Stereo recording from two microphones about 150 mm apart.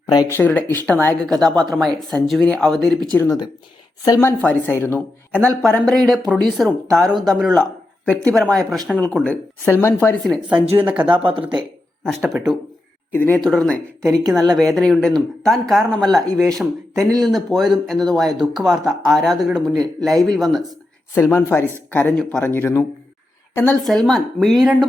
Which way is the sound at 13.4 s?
Centre (ahead or behind).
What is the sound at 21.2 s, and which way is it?
Speech, 15° left (ahead or behind).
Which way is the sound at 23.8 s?
Centre (ahead or behind).